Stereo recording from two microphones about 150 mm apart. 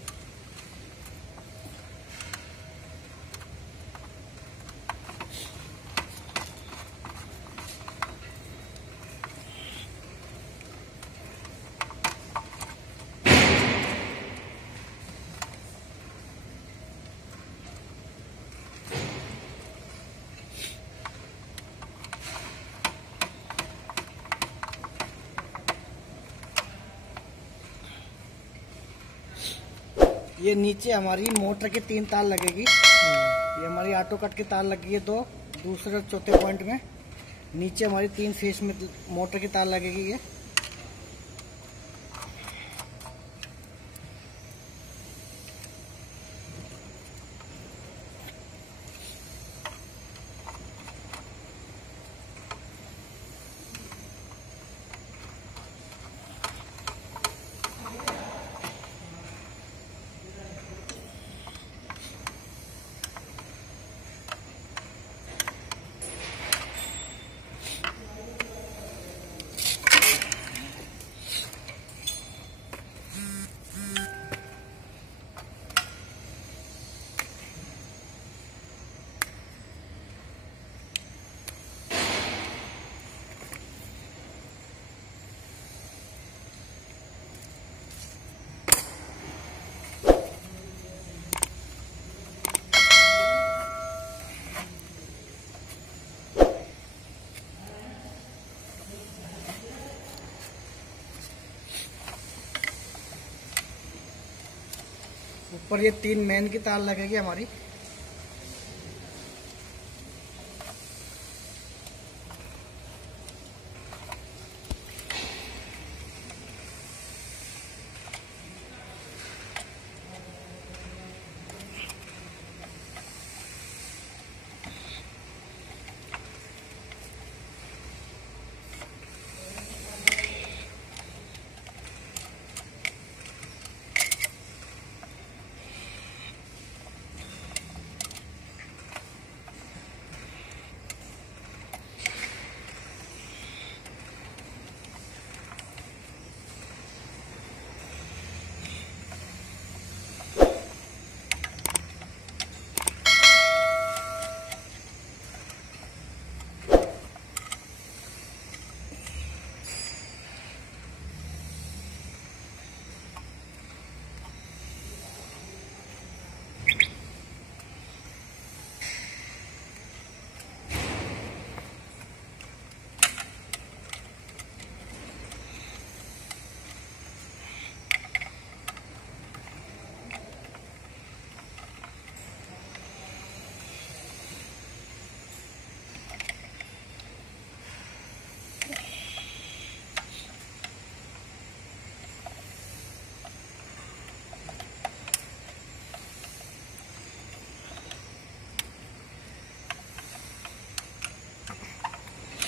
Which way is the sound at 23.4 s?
10° left (ahead or behind).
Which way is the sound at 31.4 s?
65° left (ahead or behind).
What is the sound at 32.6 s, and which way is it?
Church bell, centre (ahead or behind).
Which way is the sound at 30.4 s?
50° left (ahead or behind).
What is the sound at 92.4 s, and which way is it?
Bell, centre (ahead or behind).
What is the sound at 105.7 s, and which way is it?
A man's voice, 90° left.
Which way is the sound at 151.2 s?
Centre (ahead or behind).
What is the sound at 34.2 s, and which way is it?
Speech, 55° left (ahead or behind).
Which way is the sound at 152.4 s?
Centre (ahead or behind).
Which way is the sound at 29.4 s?
Centre (ahead or behind).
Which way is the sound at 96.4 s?
Centre (ahead or behind).